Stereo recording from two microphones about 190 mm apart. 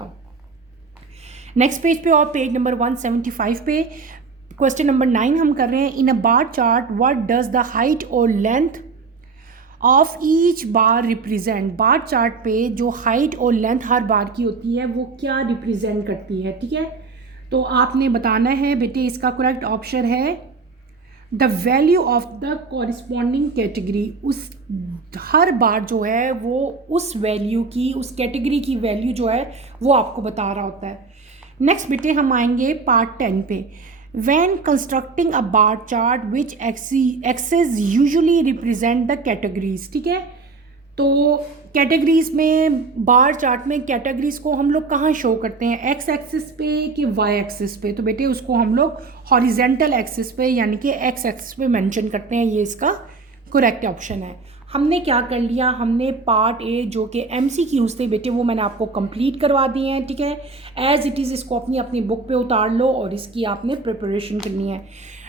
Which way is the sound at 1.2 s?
35° right (ahead or behind).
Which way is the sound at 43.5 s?
40° right (ahead or behind).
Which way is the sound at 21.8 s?
55° right (ahead or behind).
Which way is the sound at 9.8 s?
50° right (ahead or behind).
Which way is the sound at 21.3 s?
55° right (ahead or behind).